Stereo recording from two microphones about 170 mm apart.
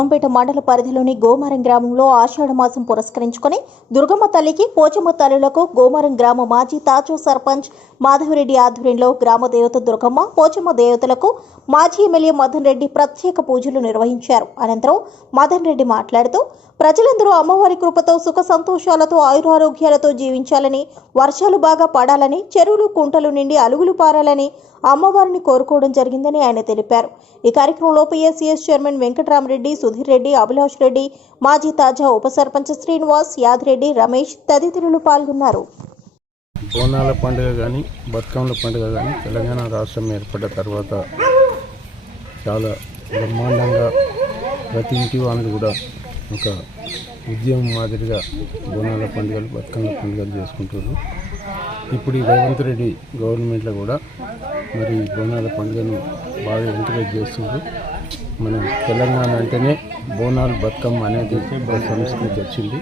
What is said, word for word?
పేట మండల పరిధిలోని గోమారం గ్రామంలో ఆషాఢ మాసం పురస్కరించుకొని దుర్గమ్మ తల్లికి పోచమ్మ తల్లులకు గోమారం గ్రామ మాజీ తాజు సర్పంచ్ మాధవరెడ్డి ఆధ్వర్యంలో గ్రామ దేవత దుర్గమ్మ పోచమ్మ దేవతలకు మాజీ ఎమ్మెల్యే మదన్ రెడ్డి ప్రత్యేక పూజలు నిర్వహించారు. అనంతరం మదన్ రెడ్డి మాట్లాడుతూ ప్రజలందరూ అమ్మవారి కృపతో సుఖ సంతోషాలతో ఆయురారోగ్యాలతో జీవించాలని, వర్షాలు బాగా పడాలని, చెరువులు కుంటలు నిండి అలుగులు పారాలని అమ్మవారిని కోరుకోవడం జరిగిందని ఆయన తెలిపారు. ఈ కార్యక్రమంలో పిఎస్సిఎస్ చైర్మన్ వెంకటరామరెడ్డి, సుధీర్ రెడ్డి, అభిలాష్ రెడ్డి, మాజీ తాజా ఉప సర్పంచ్ శ్రీనివాస్, యాదిరెడ్డి, రమేష్ తదితరులు పాల్గొన్నారు. బోనాల పండుగ కానీ బతుకమ్మల పండుగ కానీ తెలంగాణ రాష్ట్రం ఏర్పడ్డ తర్వాత చాలా బ్రహ్మాండంగా ప్రతి ఇంటి వాళ్ళు కూడా ఒక ఉద్యమం మాదిరిగా బోనాల పండుగలు బతుకమ్మల పండుగలు చేసుకుంటున్నారు. ఇప్పుడు ఈ రేవంత్ రెడ్డి గవర్నమెంట్లో కూడా మరి బోనాల పండుగను బాగా ఎంకరేజ్ చేస్తున్నారు. మనం తెలంగాణ అంటేనే బోనాలు బతుకమ్మ అనేది సంస్కృతి వచ్చింది.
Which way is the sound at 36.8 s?
5° left (ahead or behind).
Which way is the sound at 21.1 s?
Centre (ahead or behind).